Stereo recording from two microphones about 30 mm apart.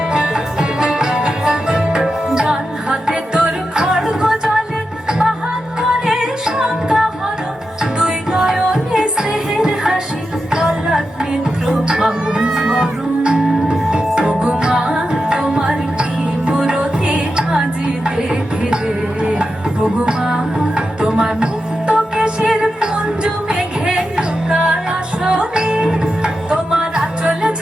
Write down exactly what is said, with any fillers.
তোমার মুক্ত কেশের পুঞ্জ মেঘে লুকায় আসরে, তোমার আঁচলে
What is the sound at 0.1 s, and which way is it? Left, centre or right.
Music, right.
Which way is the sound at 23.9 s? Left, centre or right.
Right.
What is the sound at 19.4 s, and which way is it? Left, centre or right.
Music, right.